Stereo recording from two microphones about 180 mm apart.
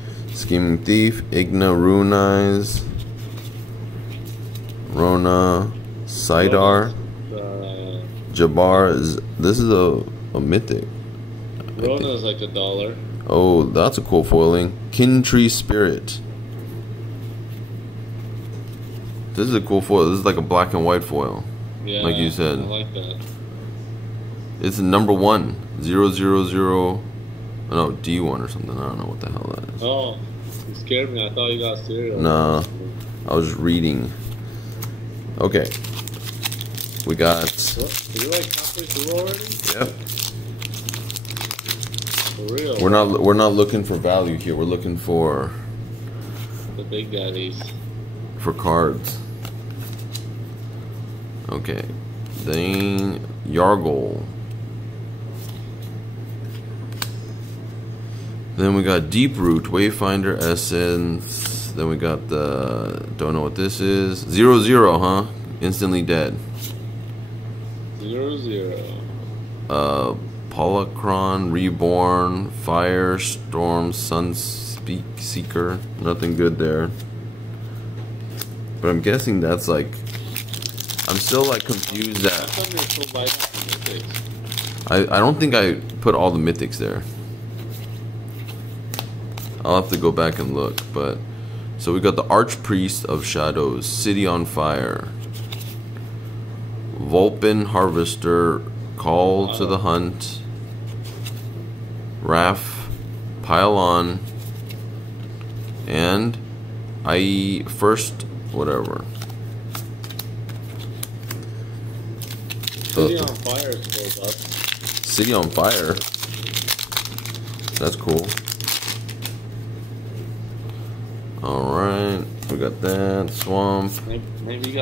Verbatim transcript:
Scheming Thief, Igna Runize, Rona, Sidar, uh, Jabbar. This is a, a mythic. Rona is like a dollar. Oh, that's a cool foiling. Kintree Spirit. This is a cool foil. This is like a black and white foil. Yeah, like you said. I like that. It's number one. Zero, zero, zero. No, D one or something. I don't know what the hell that is. Oh, you scared me. I thought you got serious. Nah, I was reading. Okay. We got... What? Are you like halfway through already? Yep. For real? We're not, we're not looking for value here. We're looking for... the big daddies. For cards. Okay. Then Yargle. Then we got Deeproot, Wayfinder, Essence. Then we got the, don't know what this is. Zero zero, huh? Instantly dead. Zero zero. Uh, Polacron, Reborn, Firestorm, Sunspeak Seeker. Nothing good there. But I'm guessing that's like, I'm still like confused that. I, I don't think I put all the mythics there. I'll have to go back and look, but so we got the Archpriest of Shadows, City on Fire, Vulpin Harvester, Call to the Hunt, Raph, Pylon, and I first whatever. City on Fire is cool, up. City on Fire. That's cool. Alright, we got that. Swamp. Maybe, maybe you got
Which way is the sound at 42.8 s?
15° left (ahead or behind).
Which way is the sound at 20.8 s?
5° right (ahead or behind).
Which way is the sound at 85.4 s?
Centre (ahead or behind).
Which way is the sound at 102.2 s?
Centre (ahead or behind).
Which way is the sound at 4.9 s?
20° left (ahead or behind).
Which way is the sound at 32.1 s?
20° left (ahead or behind).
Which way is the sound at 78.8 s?
10° left (ahead or behind).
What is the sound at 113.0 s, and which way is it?
Speech, 5° left (ahead or behind).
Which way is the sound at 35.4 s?
20° left (ahead or behind).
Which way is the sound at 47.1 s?
35° right (ahead or behind).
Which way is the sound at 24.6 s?
Centre (ahead or behind).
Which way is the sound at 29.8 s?
35° right (ahead or behind).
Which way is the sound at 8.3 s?
20° left (ahead or behind).